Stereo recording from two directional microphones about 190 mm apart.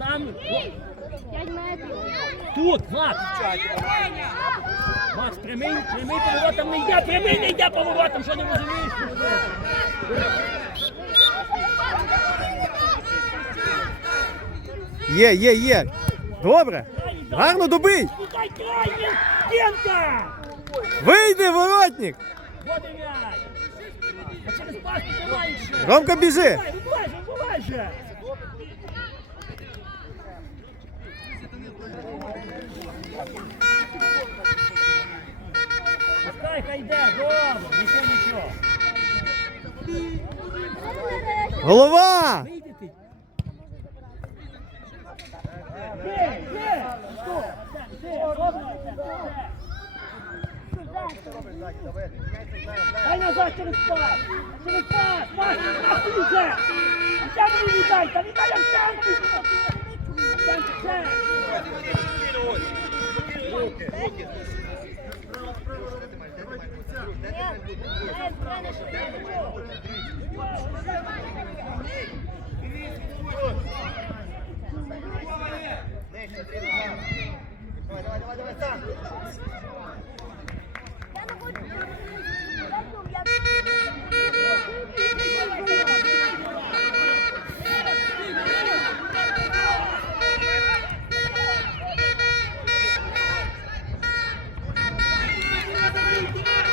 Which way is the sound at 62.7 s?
45° right (ahead or behind).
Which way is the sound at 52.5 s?
60° right (ahead or behind).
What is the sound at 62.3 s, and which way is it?
Vehicle, 60° right (ahead or behind).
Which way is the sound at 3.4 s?
50° right (ahead or behind).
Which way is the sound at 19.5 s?
50° right (ahead or behind).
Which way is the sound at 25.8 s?
15° right (ahead or behind).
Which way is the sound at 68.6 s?
60° right (ahead or behind).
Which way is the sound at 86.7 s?
55° right (ahead or behind).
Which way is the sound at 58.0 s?
55° right (ahead or behind).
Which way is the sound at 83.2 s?
60° right (ahead or behind).